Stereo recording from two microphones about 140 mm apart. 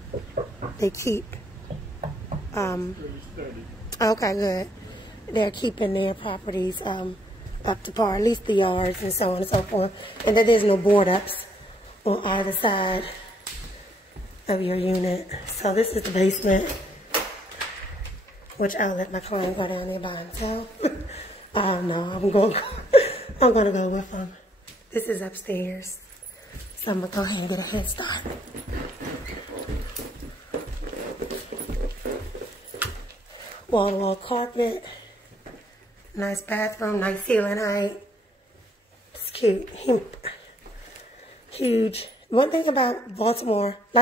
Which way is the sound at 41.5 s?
45° left (ahead or behind).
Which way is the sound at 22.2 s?
45° left (ahead or behind).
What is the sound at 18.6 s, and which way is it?
Speech, 70° left (ahead or behind).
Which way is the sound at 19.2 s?
40° left (ahead or behind).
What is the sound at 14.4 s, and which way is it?
A woman's voice, 45° left (ahead or behind).